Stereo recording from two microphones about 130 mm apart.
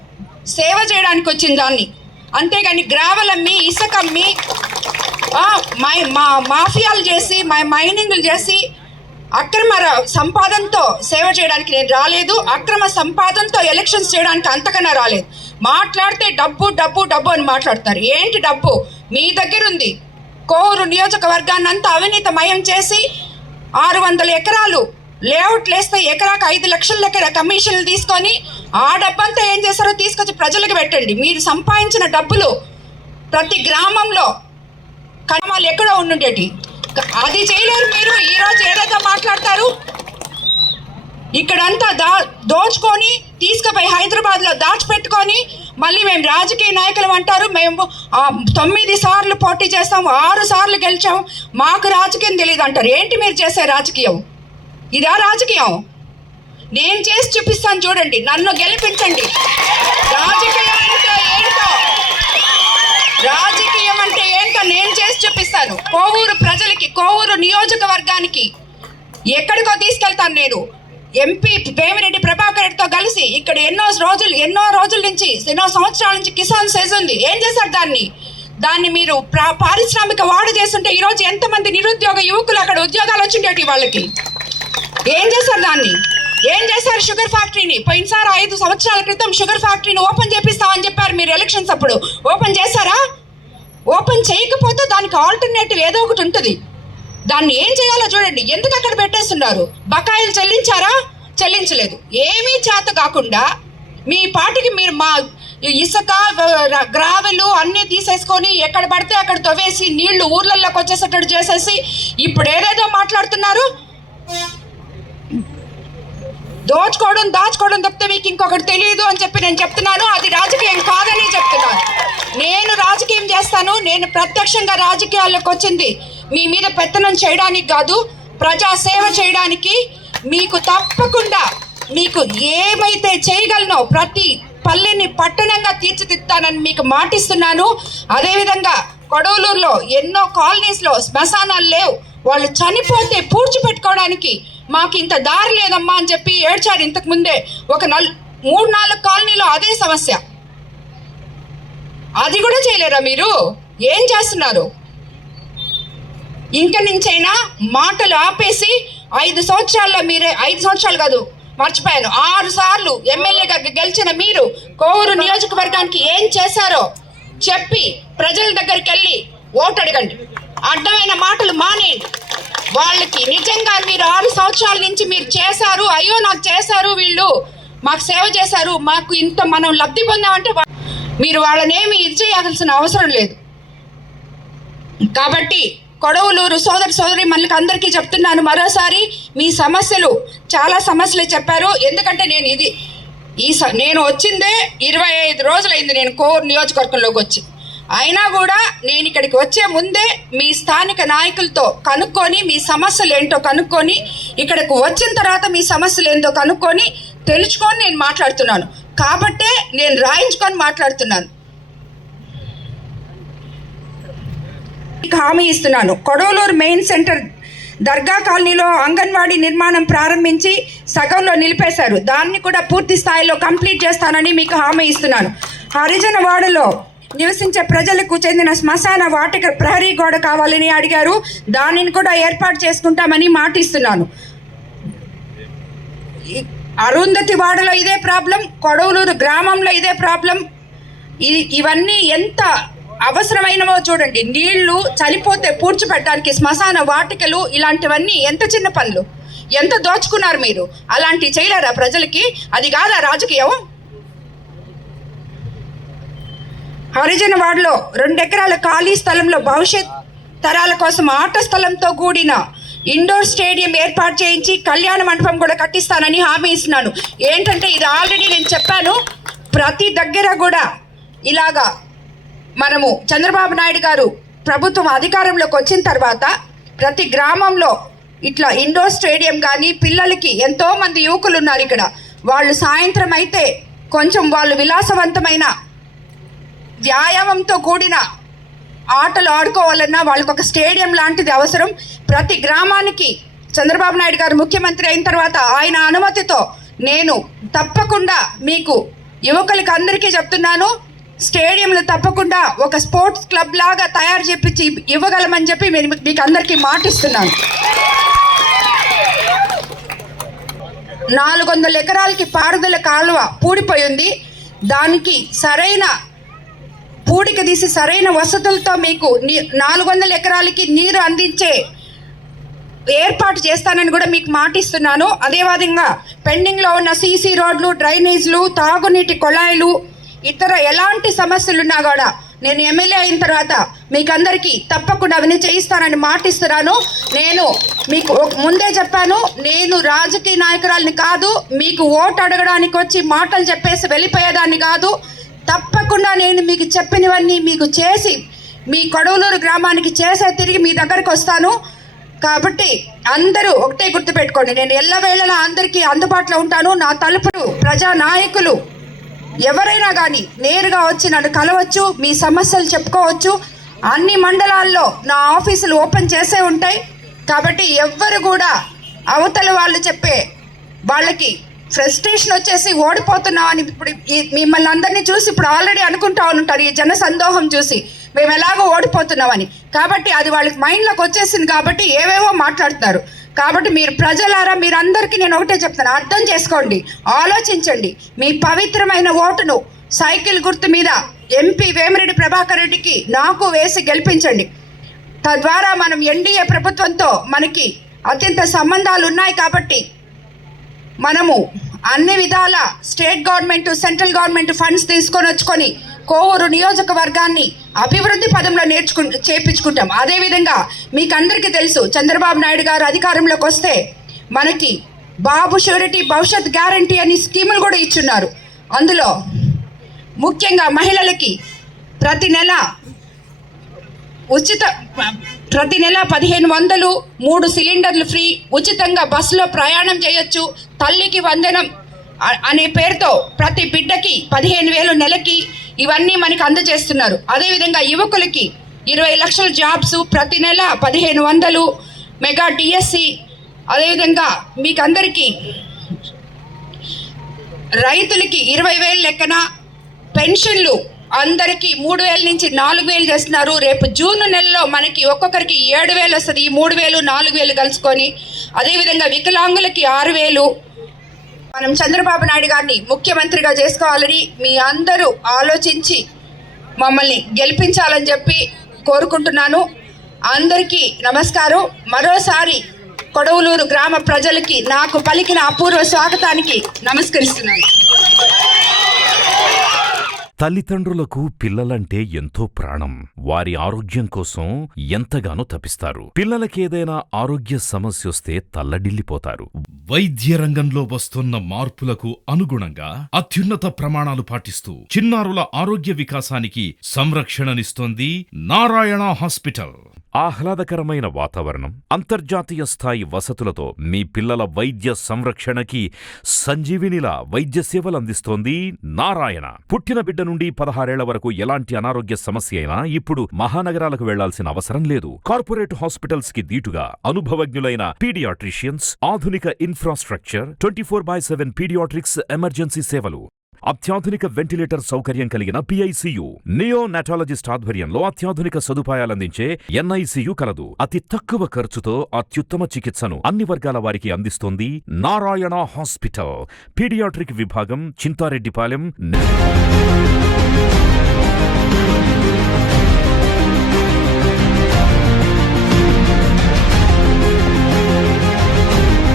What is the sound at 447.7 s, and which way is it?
A woman's voice, centre (ahead or behind).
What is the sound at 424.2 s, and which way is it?
A woman's voice, centre (ahead or behind).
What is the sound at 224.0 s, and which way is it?
A woman's voice, 10° left (ahead or behind).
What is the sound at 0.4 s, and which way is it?
A woman's voice, centre (ahead or behind).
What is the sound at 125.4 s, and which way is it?
A woman's voice, centre (ahead or behind).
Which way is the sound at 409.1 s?
15° right (ahead or behind).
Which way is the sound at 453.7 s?
5° left (ahead or behind).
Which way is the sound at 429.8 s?
Centre (ahead or behind).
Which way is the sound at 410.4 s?
10° left (ahead or behind).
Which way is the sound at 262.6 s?
5° left (ahead or behind).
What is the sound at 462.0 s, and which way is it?
A man's voice, 5° left (ahead or behind).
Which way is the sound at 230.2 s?
15° left (ahead or behind).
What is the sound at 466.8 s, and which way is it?
A man's voice, centre (ahead or behind).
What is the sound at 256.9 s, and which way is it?
A woman's voice, centre (ahead or behind).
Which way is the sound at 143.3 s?
Centre (ahead or behind).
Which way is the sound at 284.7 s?
10° left (ahead or behind).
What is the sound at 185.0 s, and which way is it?
Speech, centre (ahead or behind).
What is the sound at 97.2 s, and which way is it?
A woman's voice, 5° left (ahead or behind).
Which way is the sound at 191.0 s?
Centre (ahead or behind).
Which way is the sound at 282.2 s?
10° right (ahead or behind).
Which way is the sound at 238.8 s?
10° left (ahead or behind).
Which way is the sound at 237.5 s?
10° left (ahead or behind).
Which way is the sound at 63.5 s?
Centre (ahead or behind).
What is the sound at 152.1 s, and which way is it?
A woman's voice, centre (ahead or behind).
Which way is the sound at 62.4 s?
Centre (ahead or behind).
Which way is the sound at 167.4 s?
Centre (ahead or behind).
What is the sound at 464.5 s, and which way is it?
A man's voice, centre (ahead or behind).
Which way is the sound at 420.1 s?
5° left (ahead or behind).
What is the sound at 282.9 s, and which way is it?
A woman's voice, 10° left (ahead or behind).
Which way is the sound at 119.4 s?
Centre (ahead or behind).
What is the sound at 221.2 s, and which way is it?
A woman's voice, 10° left (ahead or behind).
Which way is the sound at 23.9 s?
Centre (ahead or behind).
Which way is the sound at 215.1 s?
10° left (ahead or behind).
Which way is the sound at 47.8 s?
Centre (ahead or behind).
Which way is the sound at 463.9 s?
35° left (ahead or behind).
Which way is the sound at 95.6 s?
Centre (ahead or behind).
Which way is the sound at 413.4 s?
35° left (ahead or behind).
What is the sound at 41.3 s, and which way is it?
A woman's voice, centre (ahead or behind).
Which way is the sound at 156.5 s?
Centre (ahead or behind).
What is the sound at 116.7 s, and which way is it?
A woman's voice, centre (ahead or behind).